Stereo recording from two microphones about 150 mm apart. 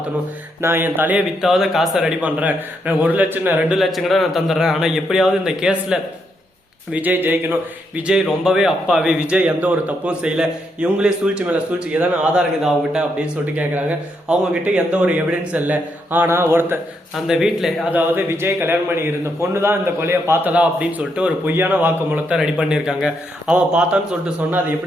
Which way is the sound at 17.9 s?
15° right (ahead or behind).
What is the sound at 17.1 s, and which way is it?
Speech, 5° right (ahead or behind).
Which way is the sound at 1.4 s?
Centre (ahead or behind).